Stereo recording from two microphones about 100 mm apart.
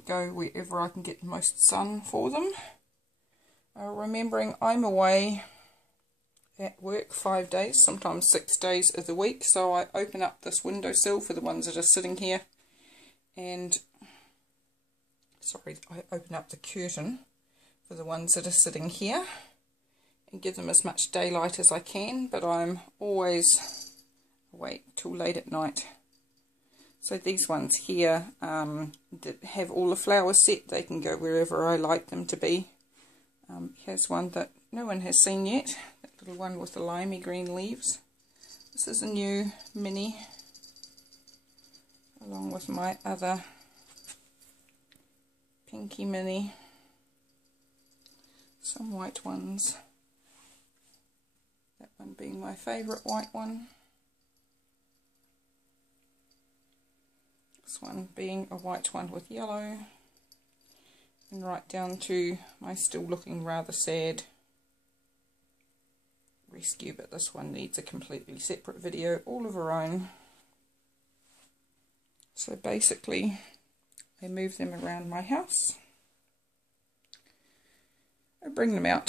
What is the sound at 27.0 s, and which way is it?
Speech, 20° left (ahead or behind).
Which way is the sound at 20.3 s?
5° left (ahead or behind).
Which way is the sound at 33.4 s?
15° left (ahead or behind).